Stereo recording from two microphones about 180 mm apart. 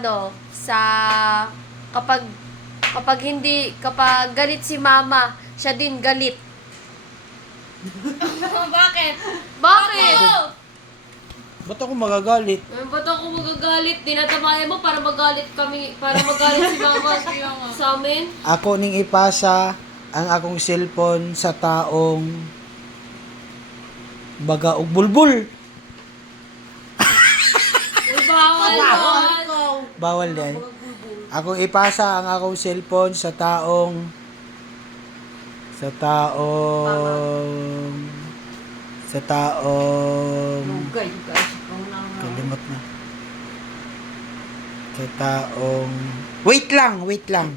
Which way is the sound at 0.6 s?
10° left (ahead or behind).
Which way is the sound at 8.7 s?
45° left (ahead or behind).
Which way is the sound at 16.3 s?
40° left (ahead or behind).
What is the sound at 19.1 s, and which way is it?
Speech, 40° left (ahead or behind).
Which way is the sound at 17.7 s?
30° left (ahead or behind).